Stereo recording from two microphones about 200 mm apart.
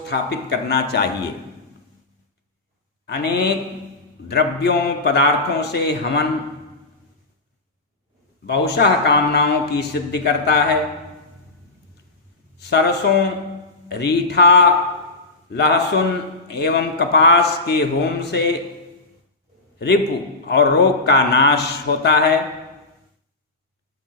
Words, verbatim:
स्थापित करना चाहिए। अनेक द्रव्यों पदार्थों से हवन बहुशः कामनाओं की सिद्धि करता है। सरसों, रीठा, लहसुन एवं कपास के होम से रिपु और रोग का नाश होता है।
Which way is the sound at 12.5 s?
55° left (ahead or behind).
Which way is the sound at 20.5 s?
55° left (ahead or behind).